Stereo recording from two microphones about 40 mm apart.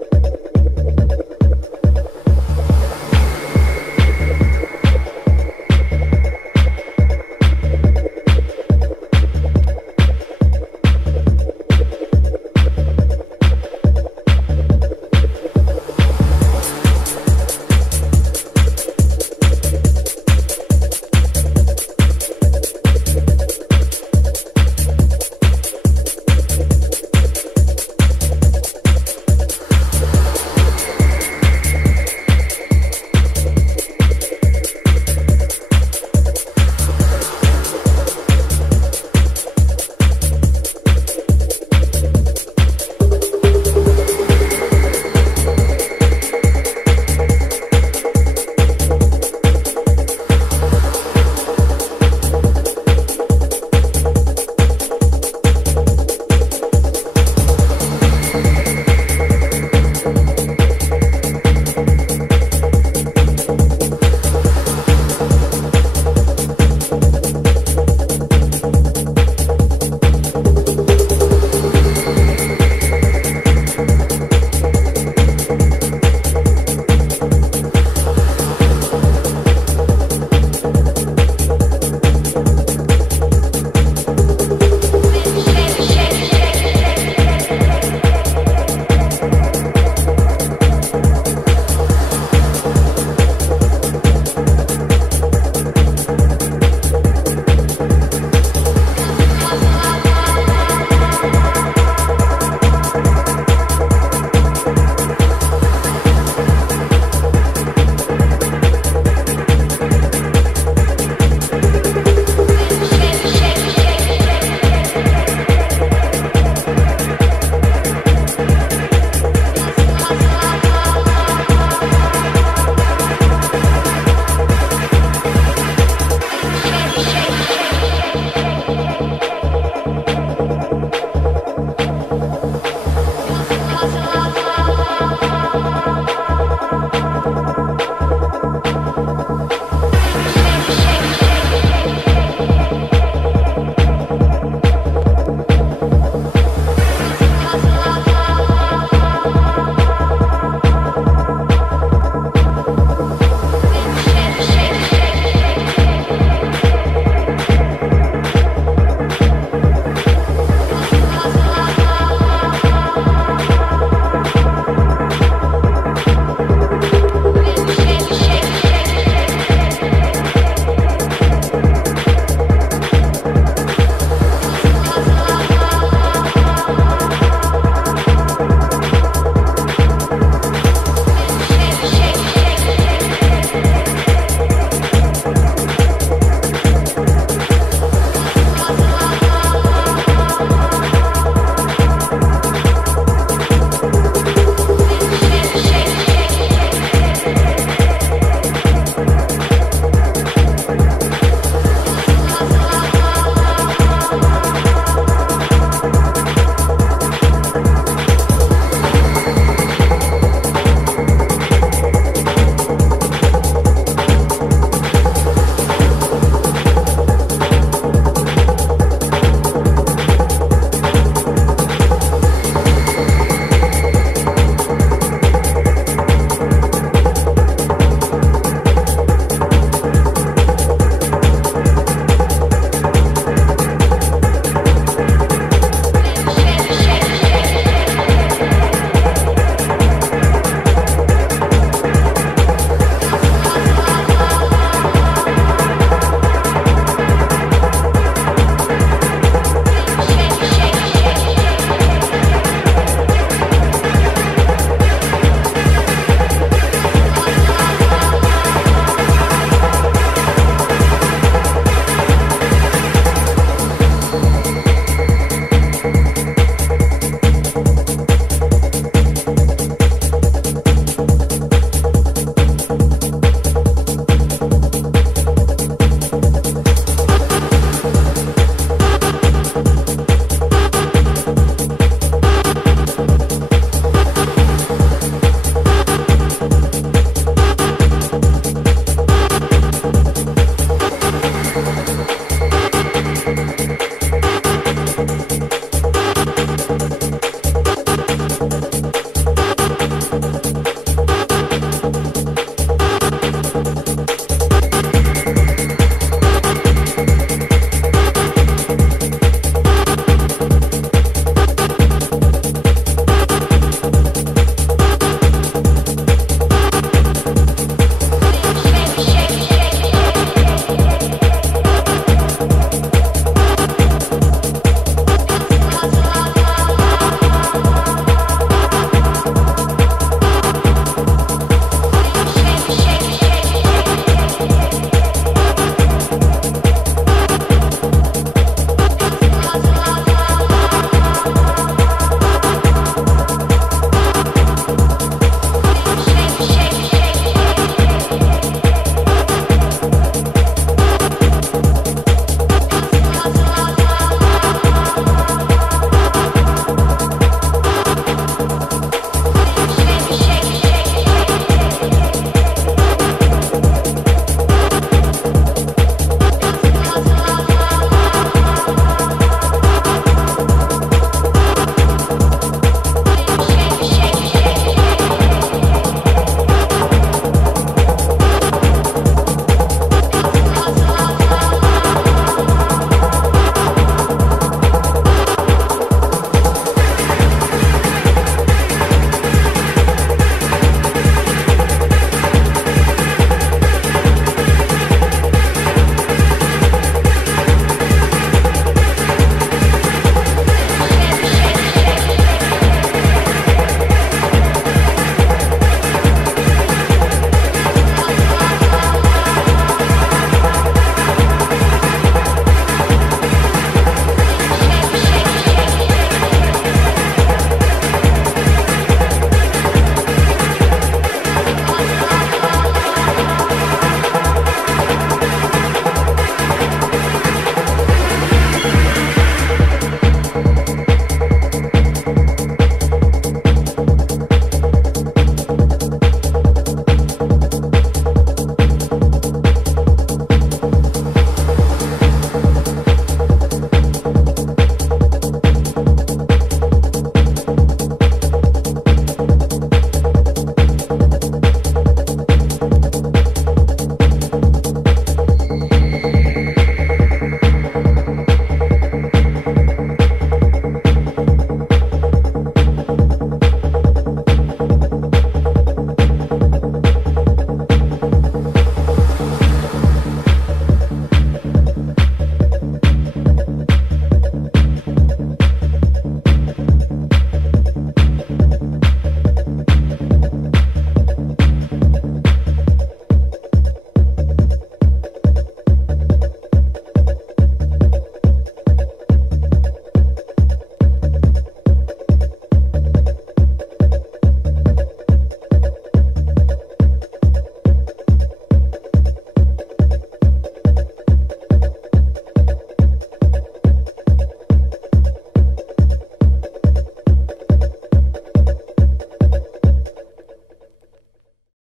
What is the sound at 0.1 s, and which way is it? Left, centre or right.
Music, right.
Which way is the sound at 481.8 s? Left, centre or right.
Right.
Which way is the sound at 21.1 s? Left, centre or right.
Centre.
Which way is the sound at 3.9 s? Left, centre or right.
Centre.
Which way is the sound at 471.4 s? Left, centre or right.
Centre.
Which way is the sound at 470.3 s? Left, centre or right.
Right.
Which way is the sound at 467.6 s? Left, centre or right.
Right.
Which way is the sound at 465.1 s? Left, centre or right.
Right.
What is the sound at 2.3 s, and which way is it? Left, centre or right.
Music, centre.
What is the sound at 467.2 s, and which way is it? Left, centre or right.
Music, right.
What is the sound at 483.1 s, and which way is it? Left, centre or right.
Music, centre.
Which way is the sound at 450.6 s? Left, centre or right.
Right.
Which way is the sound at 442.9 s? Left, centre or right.
Centre.